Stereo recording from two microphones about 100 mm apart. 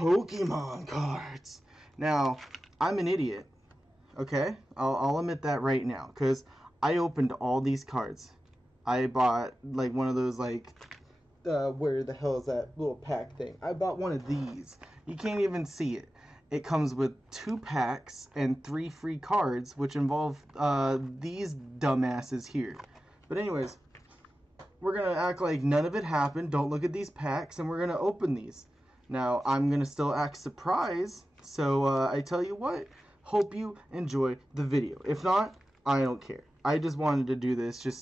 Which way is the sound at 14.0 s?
Centre (ahead or behind).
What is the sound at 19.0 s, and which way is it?
Speech, 5° right (ahead or behind).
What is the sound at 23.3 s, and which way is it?
Speech, 15° right (ahead or behind).